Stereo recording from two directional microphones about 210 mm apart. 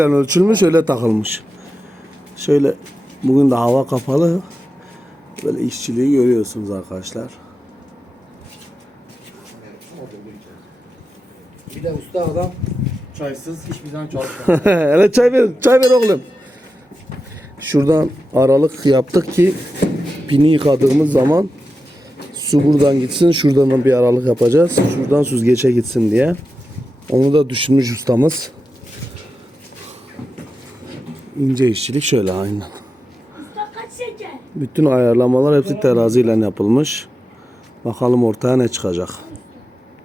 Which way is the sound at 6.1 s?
Centre (ahead or behind).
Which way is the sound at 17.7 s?
10° right (ahead or behind).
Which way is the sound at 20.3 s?
25° right (ahead or behind).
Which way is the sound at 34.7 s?
10° right (ahead or behind).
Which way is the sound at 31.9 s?
30° right (ahead or behind).